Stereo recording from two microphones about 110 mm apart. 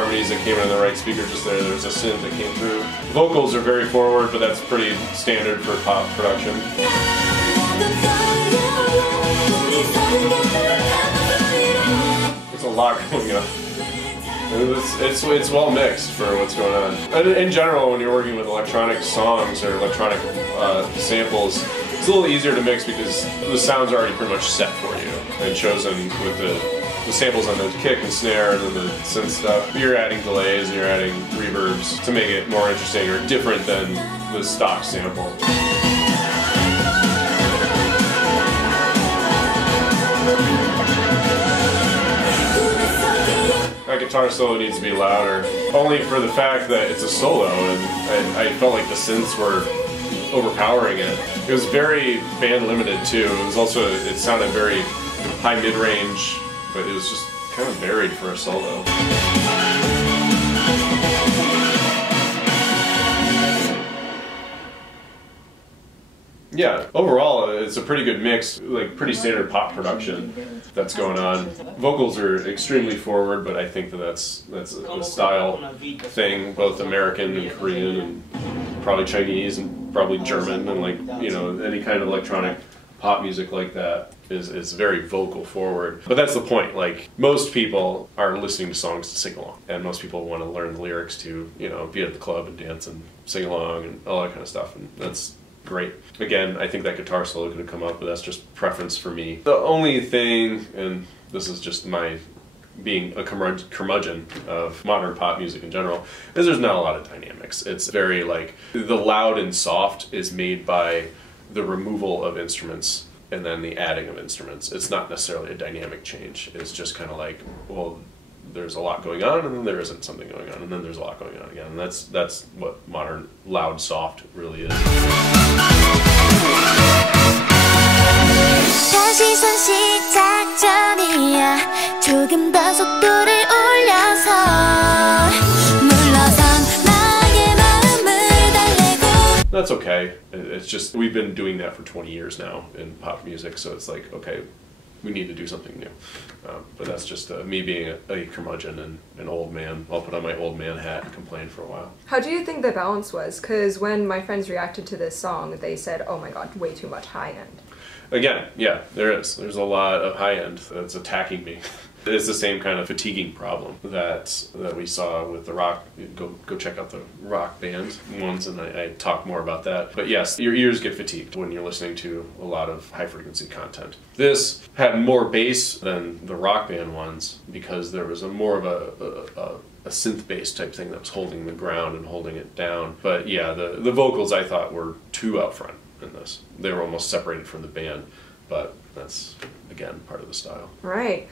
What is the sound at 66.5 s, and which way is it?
Speech, centre (ahead or behind).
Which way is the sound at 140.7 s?
5° right (ahead or behind).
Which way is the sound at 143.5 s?
5° right (ahead or behind).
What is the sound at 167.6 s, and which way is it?
Speech, 5° right (ahead or behind).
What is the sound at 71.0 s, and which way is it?
Speech, centre (ahead or behind).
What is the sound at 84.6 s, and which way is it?
Speech, 5° right (ahead or behind).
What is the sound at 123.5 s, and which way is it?
Speech, 5° right (ahead or behind).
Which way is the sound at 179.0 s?
5° right (ahead or behind).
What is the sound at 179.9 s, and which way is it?
Speech, 5° right (ahead or behind).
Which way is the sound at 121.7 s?
5° right (ahead or behind).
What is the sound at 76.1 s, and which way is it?
Speech, 5° right (ahead or behind).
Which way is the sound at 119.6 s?
5° right (ahead or behind).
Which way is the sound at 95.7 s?
5° right (ahead or behind).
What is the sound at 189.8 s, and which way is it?
Speech, 5° right (ahead or behind).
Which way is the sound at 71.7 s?
5° right (ahead or behind).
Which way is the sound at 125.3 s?
Centre (ahead or behind).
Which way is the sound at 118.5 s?
5° right (ahead or behind).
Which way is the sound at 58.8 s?
20° left (ahead or behind).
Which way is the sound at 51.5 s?
5° right (ahead or behind).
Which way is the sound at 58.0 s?
5° right (ahead or behind).